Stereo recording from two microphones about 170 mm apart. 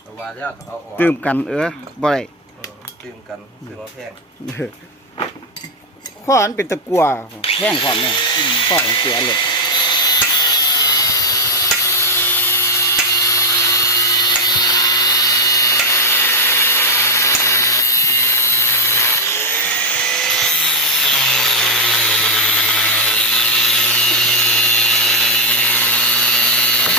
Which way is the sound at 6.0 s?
15° left (ahead or behind).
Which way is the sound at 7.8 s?
30° left (ahead or behind).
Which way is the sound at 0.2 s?
5° left (ahead or behind).